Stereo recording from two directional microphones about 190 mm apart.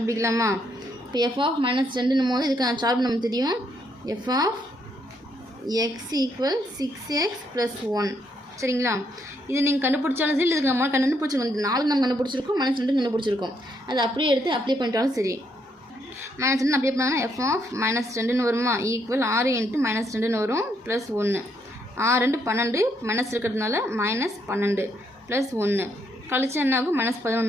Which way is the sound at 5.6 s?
20° right (ahead or behind).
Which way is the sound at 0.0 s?
15° right (ahead or behind).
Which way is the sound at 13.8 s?
25° right (ahead or behind).